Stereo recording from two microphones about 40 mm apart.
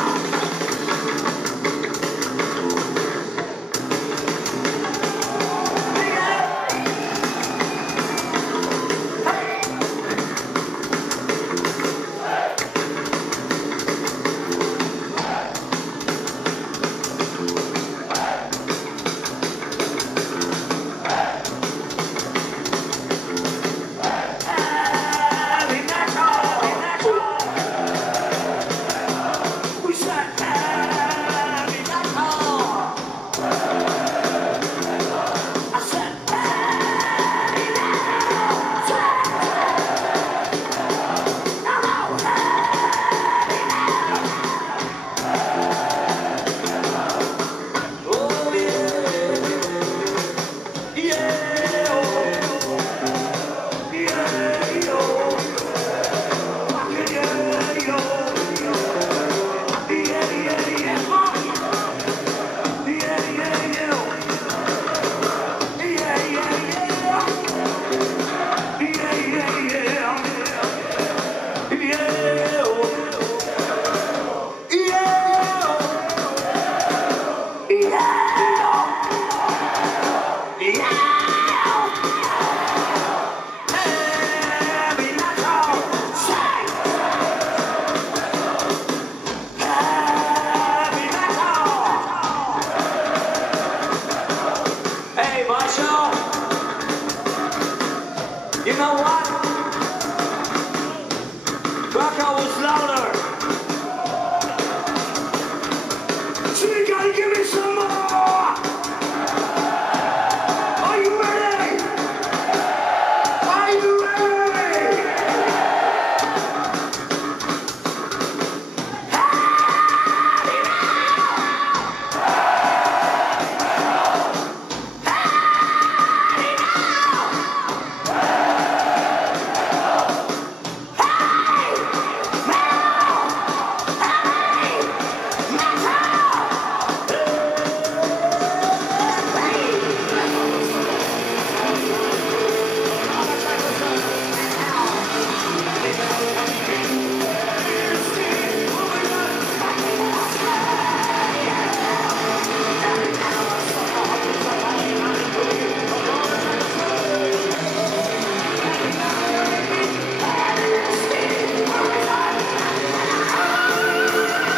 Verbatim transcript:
You know what? Krakow was louder. So you gotta give me some more. Are you ready? Are you ready?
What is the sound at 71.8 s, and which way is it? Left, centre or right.
Music, right.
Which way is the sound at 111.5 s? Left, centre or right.
Centre.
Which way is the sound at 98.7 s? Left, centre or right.
Centre.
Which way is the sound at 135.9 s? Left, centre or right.
Centre.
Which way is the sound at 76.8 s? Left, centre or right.
Right.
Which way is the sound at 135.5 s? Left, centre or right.
Centre.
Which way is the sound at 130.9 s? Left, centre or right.
Centre.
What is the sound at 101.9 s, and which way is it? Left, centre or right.
Music, centre.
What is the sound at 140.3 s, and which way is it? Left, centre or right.
Music, centre.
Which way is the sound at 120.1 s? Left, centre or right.
Centre.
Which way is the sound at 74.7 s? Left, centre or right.
Right.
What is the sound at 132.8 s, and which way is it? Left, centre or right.
Music, centre.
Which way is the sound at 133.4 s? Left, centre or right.
Centre.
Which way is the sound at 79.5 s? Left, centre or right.
Centre.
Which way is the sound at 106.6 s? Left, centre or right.
Centre.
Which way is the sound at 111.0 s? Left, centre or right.
Centre.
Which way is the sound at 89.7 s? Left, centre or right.
Centre.